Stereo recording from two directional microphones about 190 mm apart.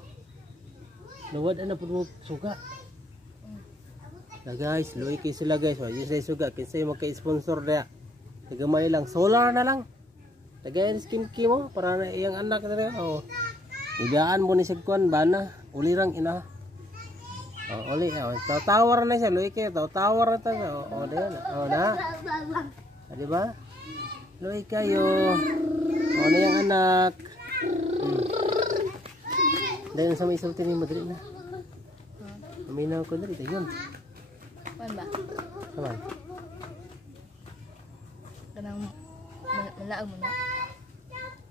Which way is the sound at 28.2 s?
30° right (ahead or behind).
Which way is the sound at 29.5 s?
15° right (ahead or behind).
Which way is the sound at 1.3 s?
30° right (ahead or behind).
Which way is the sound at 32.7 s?
15° right (ahead or behind).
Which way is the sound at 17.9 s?
15° right (ahead or behind).